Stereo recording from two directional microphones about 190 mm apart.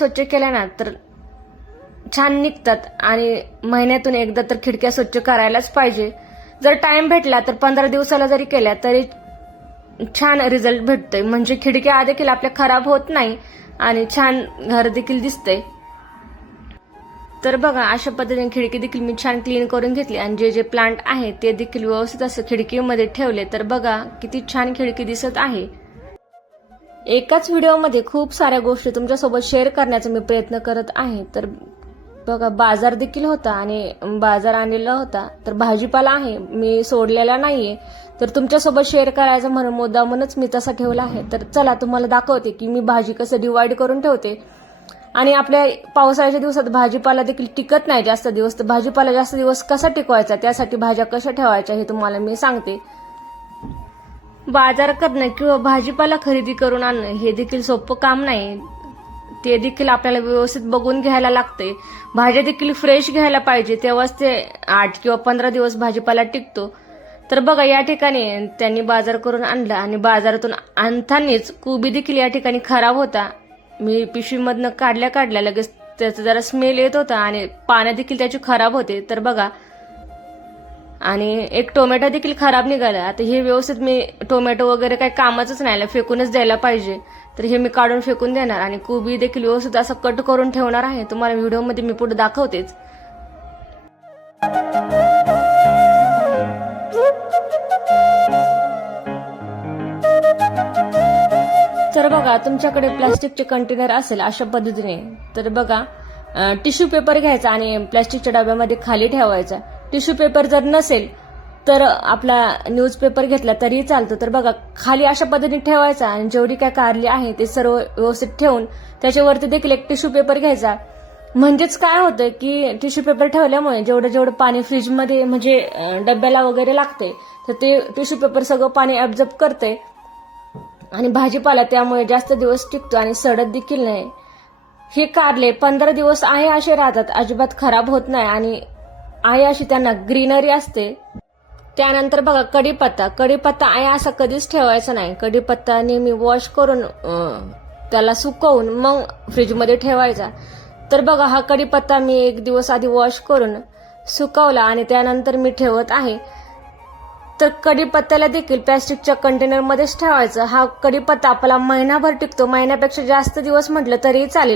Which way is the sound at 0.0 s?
15° right (ahead or behind).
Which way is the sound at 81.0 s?
10° right (ahead or behind).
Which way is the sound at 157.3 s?
25° right (ahead or behind).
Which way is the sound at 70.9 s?
Centre (ahead or behind).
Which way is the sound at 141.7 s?
30° right (ahead or behind).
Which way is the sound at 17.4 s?
10° right (ahead or behind).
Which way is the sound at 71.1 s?
10° right (ahead or behind).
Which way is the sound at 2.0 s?
15° right (ahead or behind).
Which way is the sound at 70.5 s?
10° right (ahead or behind).